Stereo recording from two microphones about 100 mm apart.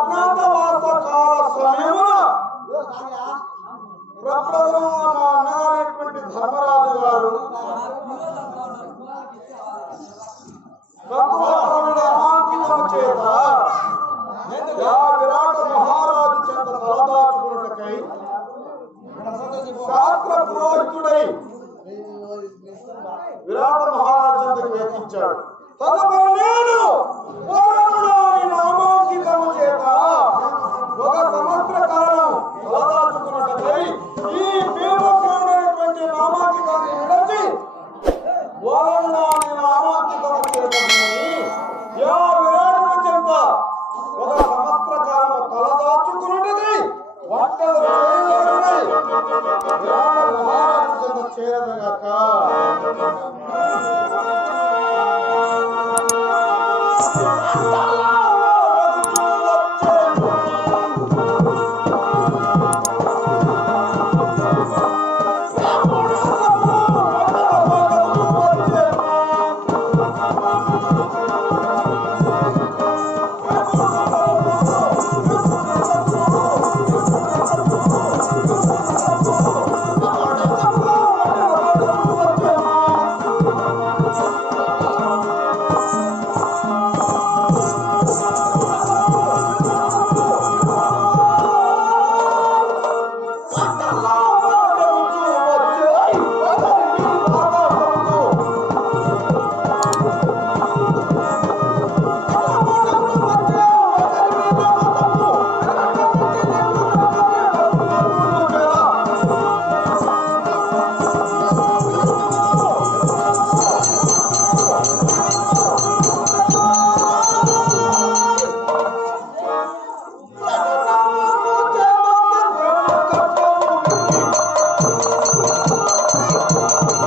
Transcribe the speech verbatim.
అజ్ఞాతవాస కాల సమయమున ప్రప్రథమ అన్నగారైనటువంటి ధర్మరాజు గారు అమాంకితము చేత విరాట మహారాజు చేత తలదాచుకున్నటకై శాస్త్ర పురోహితుడై విరాట మహారాజు అంతకు వేధించాడు. తదుపరి నేను నామాంకితము చేత ఒక సంవత్సర కాలం తలదాచుకున్నటకై ఈ భీమకరుడైనటువంటి నామాంకితాన్ని విడచి ఓలన్నాని నామాంకితము చేత యా విరాటుని చెంత ఒక సంవత్సర కాలం తలదాచుకున్నటకై వంటలు విరాట మహారాజు చెంత చేరదగాక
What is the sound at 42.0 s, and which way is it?
Music, 10° right (ahead or behind).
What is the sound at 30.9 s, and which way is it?
Music, 10° right (ahead or behind).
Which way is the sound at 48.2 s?
20° left (ahead or behind).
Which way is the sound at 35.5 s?
15° right (ahead or behind).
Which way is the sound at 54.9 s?
15° left (ahead or behind).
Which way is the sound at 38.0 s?
Centre (ahead or behind).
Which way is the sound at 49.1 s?
40° left (ahead or behind).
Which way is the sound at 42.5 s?
10° right (ahead or behind).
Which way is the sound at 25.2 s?
Centre (ahead or behind).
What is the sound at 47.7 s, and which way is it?
Speech, 20° left (ahead or behind).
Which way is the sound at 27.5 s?
10° right (ahead or behind).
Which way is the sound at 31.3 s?
10° right (ahead or behind).